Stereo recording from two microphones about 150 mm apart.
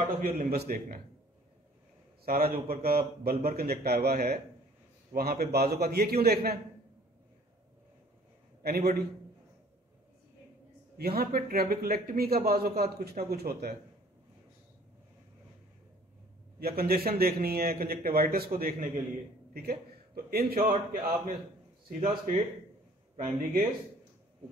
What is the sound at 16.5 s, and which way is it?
A man's voice, 90° right.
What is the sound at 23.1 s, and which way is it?
Speech, 55° right (ahead or behind).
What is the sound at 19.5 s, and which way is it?
A man's voice, 90° right.